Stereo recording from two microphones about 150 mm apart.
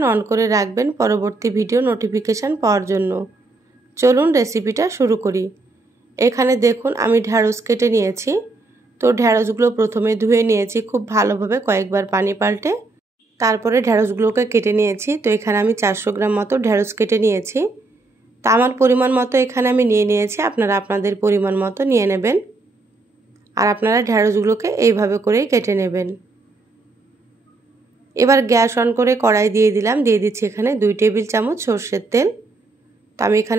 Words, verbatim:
On করে রাখবেন পরবর্তী ভিডিও নোটিফিকেশান পাওয়ার জন্য। চলুন রেসিপিটা শুরু করি। এখানে দেখুন আমি ঢ্যাঁড়স কেটে নিয়েছি। তো ঢ্যাঁড়সগুলো প্রথমে ধুয়ে নিয়েছি খুব ভালোভাবে কয়েকবার পানি পাল্টে, তারপরে ঢ্যাঁড়সগুলোকে কেটে নিয়েছি। তো এখানে আমি চারশো গ্রাম মতো ঢ্যাঁড়স কেটে নিয়েছি। তো আমার পরিমাণ মতো এখানে আমি নিয়ে নিয়েছি, আপনারা আপনাদের পরিমাণ মতো নিয়ে নেবেন। আর আপনারা ঢ্যাঁড়সগুলোকে এইভাবে করেই কেটে নেবেন। এবার গ্যাস অন করে কড়াই দিয়ে দিলাম, দিয়ে দিচ্ছি এখানে দুই টেবিল চামচ সর্ষের তেল। তো আমি এখানে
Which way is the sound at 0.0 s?
15° right (ahead or behind).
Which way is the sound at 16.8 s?
15° right (ahead or behind).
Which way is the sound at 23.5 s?
20° right (ahead or behind).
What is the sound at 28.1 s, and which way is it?
A woman's voice, 20° right (ahead or behind).